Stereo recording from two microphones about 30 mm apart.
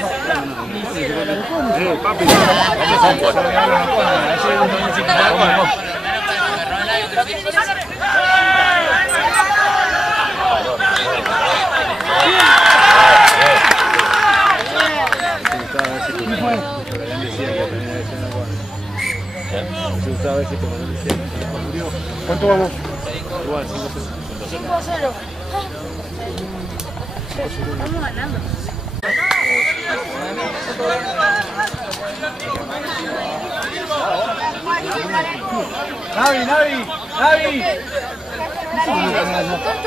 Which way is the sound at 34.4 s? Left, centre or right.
Right.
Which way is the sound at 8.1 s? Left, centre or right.
Centre.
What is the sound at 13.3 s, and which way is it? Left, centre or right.
Run, centre.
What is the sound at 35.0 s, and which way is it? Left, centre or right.
Speech, right.